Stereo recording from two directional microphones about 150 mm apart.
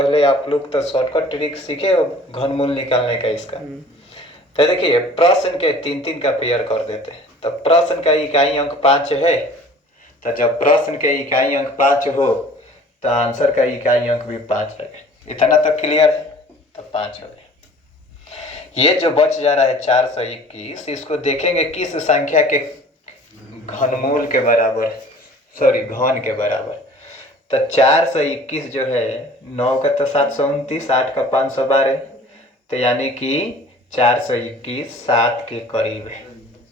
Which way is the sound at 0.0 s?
45° left (ahead or behind).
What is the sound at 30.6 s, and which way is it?
Speech, 45° left (ahead or behind).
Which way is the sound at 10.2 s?
65° left (ahead or behind).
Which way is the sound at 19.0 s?
45° left (ahead or behind).